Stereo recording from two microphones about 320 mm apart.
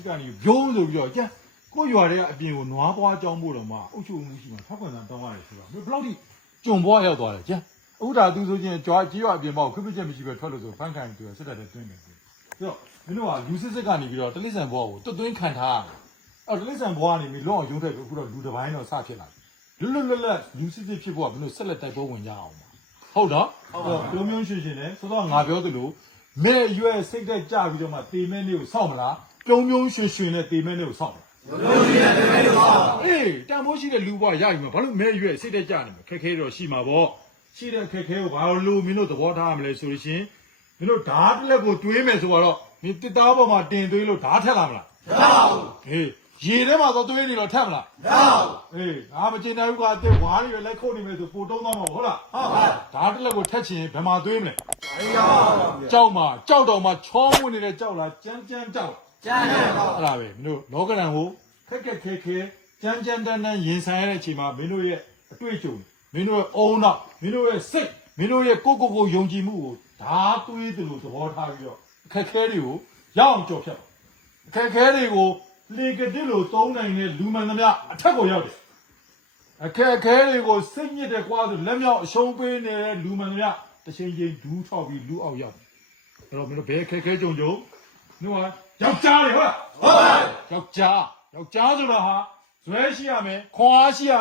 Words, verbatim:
ကနေပြုံးဆိုပြီးတော့ကျန်ကိုရွာတွေကအပြင်ကိုနွားပွားကြောင်းဖို့တော့မှအုပ်ချုပ်မှုရှိမှထောက်ခံတာတောင်းရတယ်ဆိုတာဘယ်လောက်ထိကြုံပွားရောက်သွားလဲကျန်အခုဒါသူဆိုချင်းကြွားကြီးရွာအပြင်ပေါ့ခွင့်ပြုချက်မရှိပဲထွက်လို့ဆိုဖန်ခိုင်သူစစ်တပ်တွေတွင်းတယ်ပြီးတော့မင်းတို့ကလူစစ်စစ်ကနေပြီးတော့တလိဆန်ဘွားကိုတွတ်သွင်းခံထားရတယ်အဲ့တလိဆန်ဘွားကနေပြီးလောအောင်ရုံးထက်အခုတော့လူတစ်ပိုင်းတော့စဖြစ်လာလွတ်လွတ်လပ်လပ်လူစစ်စစ်ဖြစ်ဖို့ကဘယ်လိုဆက်လက်တိုက်ပွဲဝင်ကြအောင်ပါဟုတ်တော့ပြောမျိုးရှင်ရှင်လဲဆိုတော့ငါပြောသလိုမဲရွယ်စိတ်တက်ကြပြီးတော့မှတေမဲလေးကိုစောင့်မလားပြုံးပြုံးရွှင်ရွှင်နဲ့တေမဲလေးကိုစောင့်ပြုံးရွှင်နဲ့တေမဲလေးကိုစောင့်အေးတန်ဖိုးရှိတဲ့လူဘွားရပြီမှာဘာလို့မဲရွယ်စိတ်တက်ကြနေမှာခက်ခဲတော့ရှိမှာပေါ့ရှိတဲ့ခက်ခဲကိုဘာလို့မင်းတို့သဘောထားရမလဲဆိုလို့ရှင်မင်းတို့ဓာတ်တစ်လက်ကိုတွေးမယ်ဆိုတော့မင်းတစ်သားပေါ်မှာတင်သွေးလို့ဓာတ်ထက်လာမလားမထဘူးဟေးရေထဲမှာတော့သွေးနေတော့ထက်မလားမထဘူးအေးငါမကျင်တဲ့ဥကအစ်ဝါးတွေလိုက်ခုတ်နေမယ်ဆိုပိုတုံးသွားမှာဟုတ်လားဟုတ်ပါဓာတ်တစ်လက်ကိုထက်ချင်ဘယ်မှာသွေးမလဲအေးရောကြောက်မှာကြောက်တော်မှာချောမွေ့နေတဲ့ကြောက်လားကြမ်းကြမ်းကြောက်ကြမ်းကြမ်းကြောက်အဲ့ဒါပဲမင်းတို့လောကရန်ကိုခက်ခက်ခဲခဲကြမ်းကြမ်းတန်းတန်းရင်ဆိုင်ရတဲ့အချိန်မှာမင်းတို့ရဲ့အတွေ့အကြုံမင်းတို့ရဲ့အုံနောက်မင်းတို့ရဲ့စိတ်မင်းတို့ရဲ့ကိုကိုကိုယုံကြည်မှုကိုဓာတ်သွေးသလိုသဘောထားပြီးတော့အခက်ခဲတွေကိုရအောင်ကြော်ဖြတ်ပါအခက်ခဲတွေကိုလေကတိလိုသုံးနိုင်တဲ့လူမှန်သမျှအထက်ကိုရောက်တယ်အခက်ခဲတွေကိုစိတ်ညစ်တဲ့ကွာဆိုလက်မြောက်အရှုံးပေးနေတဲ့လူမှန်သမျှတစ်ချိန်ချင်းဒူးထောက်ပြီးလူအောင်ရောက်တယ်အဲ့တော့မင်းတို့ဘယ်အခက်ခဲကြုံကြုံတို့ဟာယောက်ျားတွေဟုတ်လားဟုတ်ပါယောက်ျားယောက်ျားဆိုတာဟာဇွဲရှိရမယ်ခွန်အားရှိရ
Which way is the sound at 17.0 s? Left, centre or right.
Centre.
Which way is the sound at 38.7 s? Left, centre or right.
Left.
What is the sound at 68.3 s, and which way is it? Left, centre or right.
Speech, left.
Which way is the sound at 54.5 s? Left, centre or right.
Centre.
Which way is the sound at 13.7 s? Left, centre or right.
Centre.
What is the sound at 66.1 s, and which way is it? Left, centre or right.
Speech, centre.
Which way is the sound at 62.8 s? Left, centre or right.
Centre.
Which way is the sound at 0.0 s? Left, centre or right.
Centre.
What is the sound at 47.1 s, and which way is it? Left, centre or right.
A man's voice, centre.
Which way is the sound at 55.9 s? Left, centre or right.
Centre.